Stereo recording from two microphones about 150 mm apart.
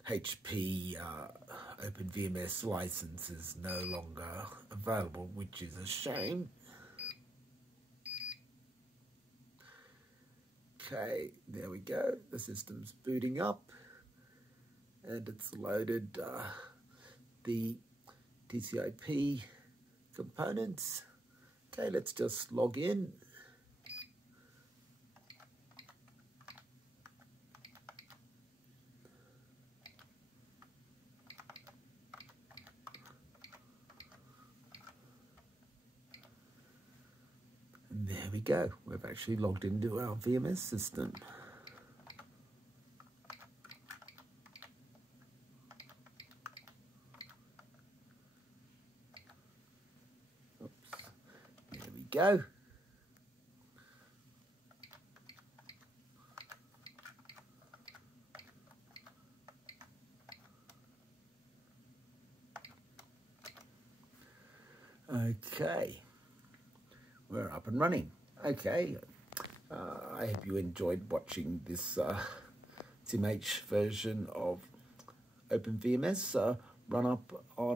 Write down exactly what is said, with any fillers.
H P uh, OpenVMS license is no longer available, which is a shame. Okay, there we go. The system's booting up, and it's loaded uh, the T C P components. Okay, let's just log in. And there we go. We've actually logged into our V M S system. Go. Okay, we're up and running. Okay, uh, I hope you enjoyed watching this uh, SimH version of OpenVMS uh, run up on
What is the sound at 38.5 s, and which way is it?
Speech, 15° right (ahead or behind).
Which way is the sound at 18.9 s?
30° right (ahead or behind).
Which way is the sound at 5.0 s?
20° right (ahead or behind).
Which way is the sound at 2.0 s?
30° right (ahead or behind).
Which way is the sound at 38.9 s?
15° right (ahead or behind).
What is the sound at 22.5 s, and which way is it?
Speech, 35° right (ahead or behind).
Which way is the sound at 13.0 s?
25° right (ahead or behind).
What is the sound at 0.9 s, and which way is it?
Speech, 15° right (ahead or behind).